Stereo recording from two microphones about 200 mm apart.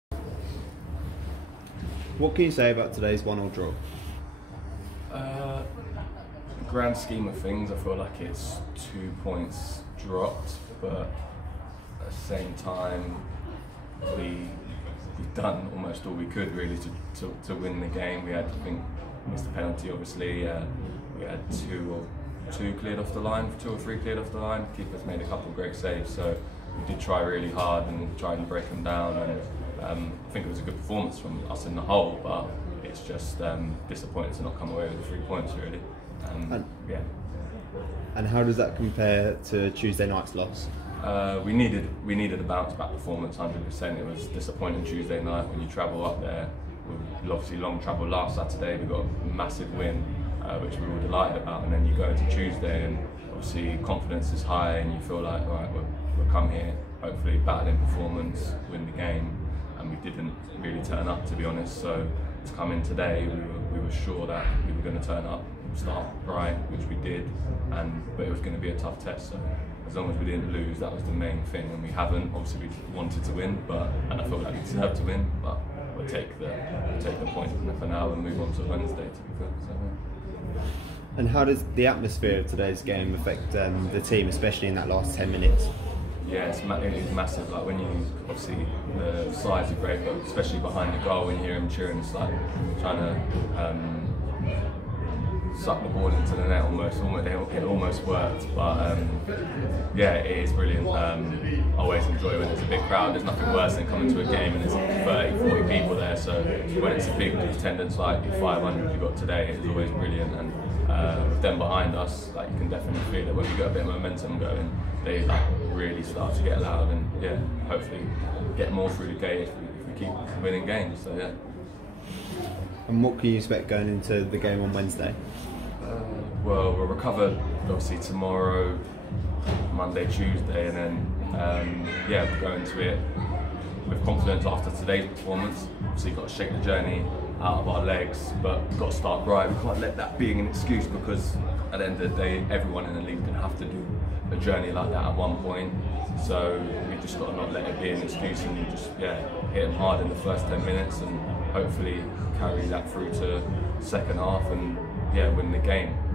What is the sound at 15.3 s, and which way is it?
Speech, centre (ahead or behind).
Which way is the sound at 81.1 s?
55° right (ahead or behind).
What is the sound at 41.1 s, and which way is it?
Speech, centre (ahead or behind).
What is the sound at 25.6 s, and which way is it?
Speech, centre (ahead or behind).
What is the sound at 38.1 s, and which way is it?
Speech, 55° right (ahead or behind).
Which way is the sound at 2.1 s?
55° right (ahead or behind).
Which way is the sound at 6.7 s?
Centre (ahead or behind).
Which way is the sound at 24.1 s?
Centre (ahead or behind).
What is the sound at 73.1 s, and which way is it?
Speech, centre (ahead or behind).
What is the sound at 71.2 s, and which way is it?
Speech, centre (ahead or behind).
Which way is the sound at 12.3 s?
Centre (ahead or behind).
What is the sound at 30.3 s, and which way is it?
Speech, centre (ahead or behind).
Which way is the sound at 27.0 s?
5° left (ahead or behind).